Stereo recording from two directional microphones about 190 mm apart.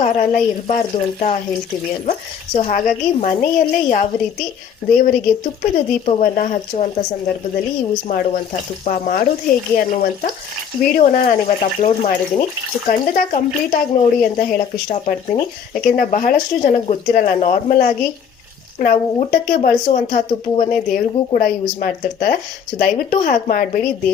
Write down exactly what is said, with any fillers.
ಖಾರ ಎಲ್ಲ ಇರಬಾರ್ದು ಅಂತ ಹೇಳ್ತೀವಿ ಅಲ್ವಾ. ಸೊ ಹಾಗಾಗಿ ಮನೆಯಲ್ಲೇ ಯಾವ ರೀತಿ ದೇವರಿಗೆ ತುಪ್ಪದ ದೀಪವನ್ನು ಹಚ್ಚುವಂಥ ಸಂದರ್ಭದಲ್ಲಿ ಯೂಸ್ ಮಾಡುವಂಥ ತುಪ್ಪ ಮಾಡೋದು ಹೇಗೆ ಅನ್ನುವಂಥ ವಿಡಿಯೋನ ನಾನು ಇವತ್ತು ಅಪ್ಲೋಡ್ ಮಾಡಿದ್ದೀನಿ. ಸೊ ಖಂಡಿತ ಕಂಪ್ಲೀಟಾಗಿ ನೋಡಿ ಅಂತ ಹೇಳೋಕ್ಕೆ ಇಷ್ಟಪಡ್ತೀನಿ. ಯಾಕೆಂದರೆ ಬಹಳಷ್ಟು ಜನಕ್ಕೆ ಗೊತ್ತಿರಲ್ಲ, ನಾರ್ಮಲ್ ಆಗಿ ನಾವು ಊಟಕ್ಕೆ ಬಳಸುವಂಥ ತುಪ್ಪವನ್ನೇ ದೇವ್ರಿಗೂ ಕೂಡ ಯೂಸ್ ಮಾಡ್ತಿರ್ತಾರೆ. ಸೊ ದಯವಿಟ್ಟು ಹಾಗೆ ಮಾಡಬೇಡಿ.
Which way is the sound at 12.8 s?
40° left (ahead or behind).